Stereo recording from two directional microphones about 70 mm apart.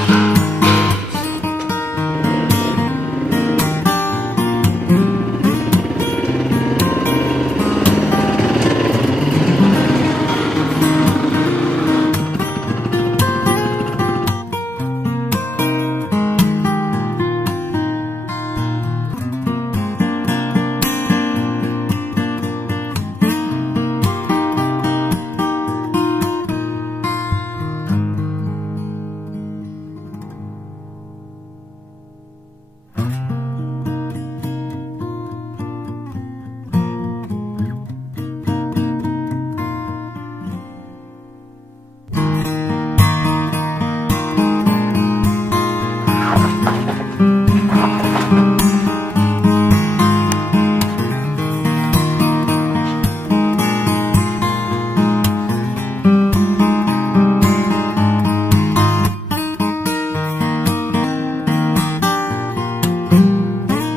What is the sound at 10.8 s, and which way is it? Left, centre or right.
Music, left.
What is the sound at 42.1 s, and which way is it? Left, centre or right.
Music, left.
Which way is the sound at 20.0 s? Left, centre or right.
Left.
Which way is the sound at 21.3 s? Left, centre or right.
Left.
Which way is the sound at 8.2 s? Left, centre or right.
Centre.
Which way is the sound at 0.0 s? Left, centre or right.
Left.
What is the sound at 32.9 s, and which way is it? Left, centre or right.
Music, left.